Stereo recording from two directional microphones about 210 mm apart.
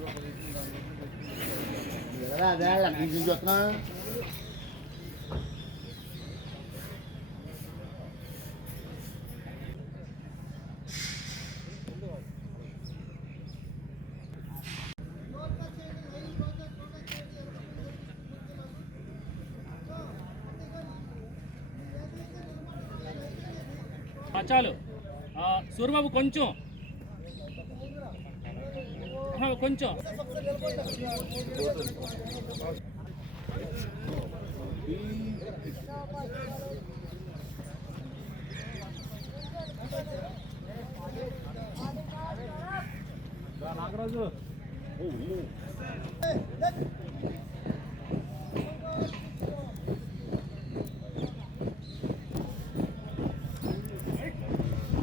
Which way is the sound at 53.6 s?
40° right (ahead or behind).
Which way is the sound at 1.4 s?
50° right (ahead or behind).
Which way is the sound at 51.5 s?
45° right (ahead or behind).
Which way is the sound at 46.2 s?
35° left (ahead or behind).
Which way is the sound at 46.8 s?
45° right (ahead or behind).